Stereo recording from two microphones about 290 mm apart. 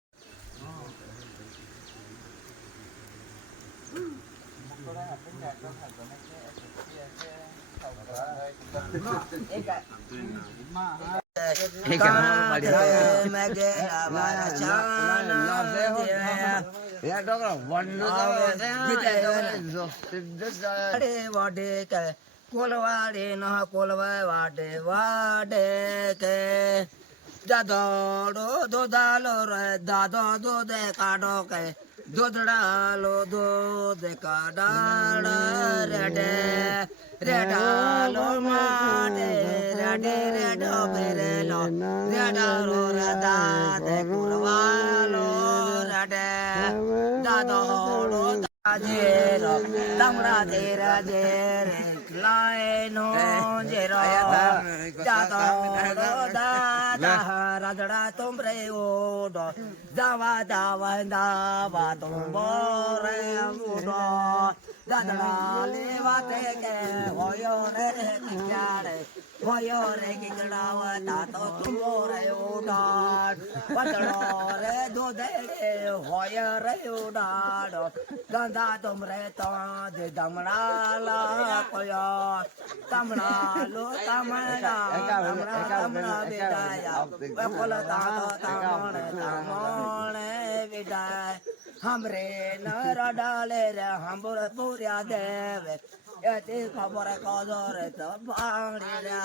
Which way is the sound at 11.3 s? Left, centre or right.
Centre.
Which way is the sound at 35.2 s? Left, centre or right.
Centre.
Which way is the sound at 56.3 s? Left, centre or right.
Centre.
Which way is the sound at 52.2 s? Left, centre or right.
Centre.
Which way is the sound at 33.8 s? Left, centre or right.
Right.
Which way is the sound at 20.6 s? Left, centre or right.
Centre.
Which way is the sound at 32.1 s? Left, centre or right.
Centre.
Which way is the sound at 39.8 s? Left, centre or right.
Centre.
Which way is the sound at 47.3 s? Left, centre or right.
Centre.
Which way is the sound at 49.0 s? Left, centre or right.
Centre.